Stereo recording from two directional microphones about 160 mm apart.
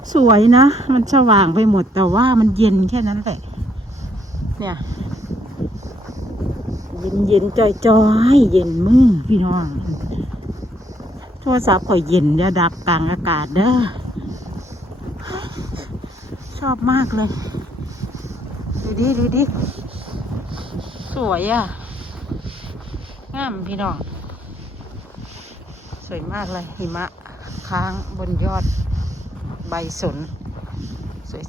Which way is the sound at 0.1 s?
45° right (ahead or behind).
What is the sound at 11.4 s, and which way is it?
Speech, 35° right (ahead or behind).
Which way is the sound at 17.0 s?
20° right (ahead or behind).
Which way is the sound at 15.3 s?
30° right (ahead or behind).